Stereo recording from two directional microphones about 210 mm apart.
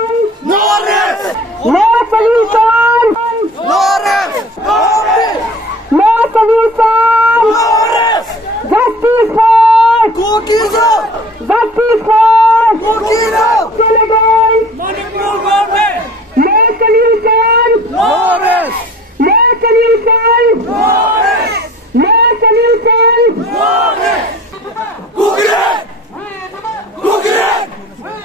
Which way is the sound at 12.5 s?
10° left (ahead or behind).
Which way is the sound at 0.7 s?
Centre (ahead or behind).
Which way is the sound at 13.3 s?
Centre (ahead or behind).